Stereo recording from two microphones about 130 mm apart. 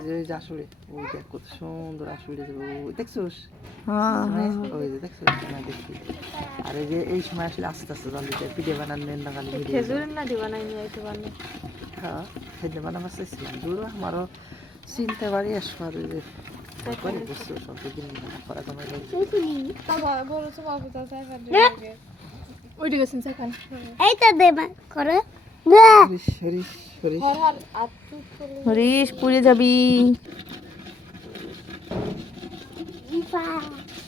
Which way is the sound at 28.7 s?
15° left (ahead or behind).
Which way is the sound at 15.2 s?
20° left (ahead or behind).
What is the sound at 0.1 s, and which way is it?
Speech, 10° right (ahead or behind).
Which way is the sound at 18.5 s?
5° right (ahead or behind).